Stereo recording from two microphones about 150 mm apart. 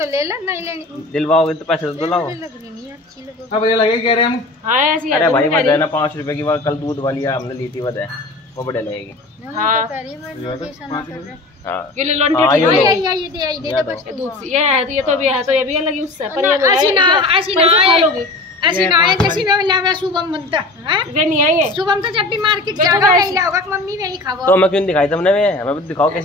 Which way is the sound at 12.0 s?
50° right (ahead or behind).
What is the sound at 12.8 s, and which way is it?
A woman's voice, 25° right (ahead or behind).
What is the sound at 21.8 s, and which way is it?
A woman's voice, 35° right (ahead or behind).